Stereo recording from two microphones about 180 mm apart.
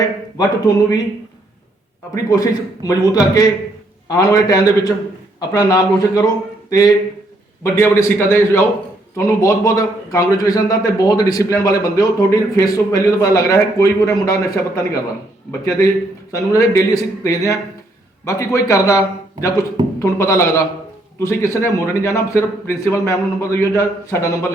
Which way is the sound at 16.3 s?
20° left (ahead or behind).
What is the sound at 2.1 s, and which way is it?
A man's voice, 20° left (ahead or behind).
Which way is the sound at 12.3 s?
20° left (ahead or behind).